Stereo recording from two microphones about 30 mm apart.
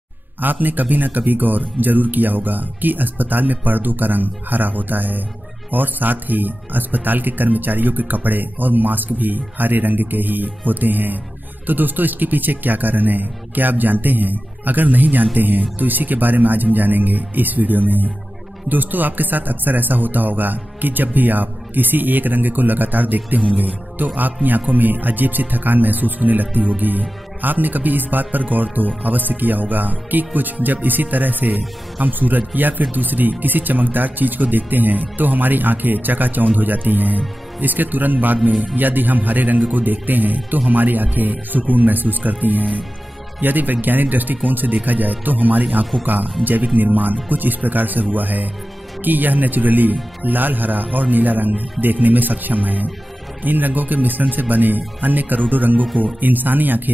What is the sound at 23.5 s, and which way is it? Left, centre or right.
Speech, right.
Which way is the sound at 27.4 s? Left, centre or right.
Right.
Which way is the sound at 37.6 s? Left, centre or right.
Right.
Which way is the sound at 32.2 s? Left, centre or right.
Right.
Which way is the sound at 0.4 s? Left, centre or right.
Right.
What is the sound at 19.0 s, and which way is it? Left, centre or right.
Speech, right.